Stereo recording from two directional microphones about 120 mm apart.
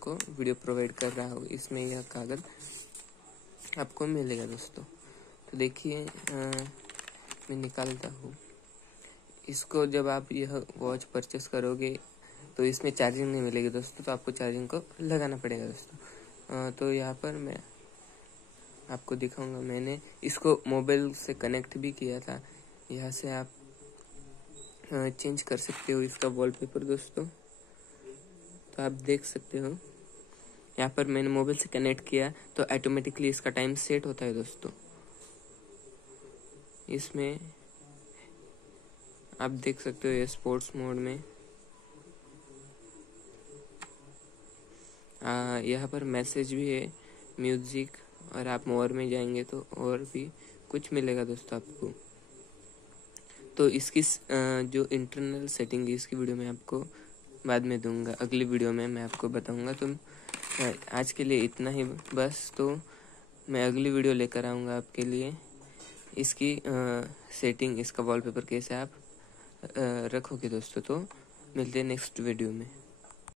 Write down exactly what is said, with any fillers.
को video provide कर रहा हूँ, इसमें यह कागज आपको मिलेगा दोस्तों। तो देखिए मैं निकालता हूँ इसको। जब आप यह वॉच परचेस करोगे तो इसमें चार्जिंग नहीं मिलेगी दोस्तों, तो आपको चार्जिंग को लगाना पड़ेगा दोस्तों। तो यहाँ पर मैं आपको दिखाऊंगा, मैंने इसको मोबाइल से कनेक्ट भी किया था। यहाँ से आप चेंज कर सकते हो इसका वॉलपेपर दोस्तों। तो आप देख सकते हो यहाँ पर मैंने मोबाइल से कनेक्ट किया तो ऑटोमेटिकली इसका टाइम सेट होता है दोस्तों। इसमें आप देख सकते हो ये स्पोर्ट्स मोड में यहाँ पर मैसेज भी है, म्यूजिक, और आप मोर में जाएंगे तो और भी कुछ मिलेगा दोस्तों आपको। तो इसकी जो इंटरनल सेटिंग है इसकी वीडियो मैं आपको बाद में दूंगा, अगली वीडियो में मैं आपको बताऊंगा। तो आज के लिए इतना ही बस। तो मैं अगली वीडियो लेकर आऊंगा आपके लिए, इसकी आ, सेटिंग, इसका वॉलपेपर कैसे आप आ, रखोगे दोस्तों। तो मिलते हैं नेक्स्ट वीडियो में।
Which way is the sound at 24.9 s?
25° left (ahead or behind).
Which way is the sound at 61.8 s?
15° right (ahead or behind).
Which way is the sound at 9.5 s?
25° left (ahead or behind).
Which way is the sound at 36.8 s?
5° left (ahead or behind).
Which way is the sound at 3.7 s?
25° left (ahead or behind).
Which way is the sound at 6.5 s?
5° left (ahead or behind).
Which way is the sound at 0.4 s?
30° left (ahead or behind).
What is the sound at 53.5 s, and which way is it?
Speech, 5° left (ahead or behind).